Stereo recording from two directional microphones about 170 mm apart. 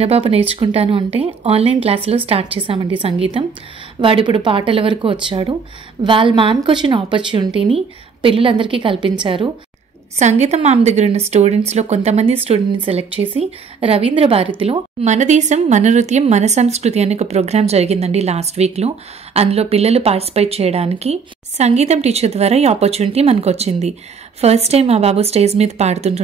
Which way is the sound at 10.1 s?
40° right (ahead or behind).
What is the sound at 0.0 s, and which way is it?
A woman's voice, 35° right (ahead or behind).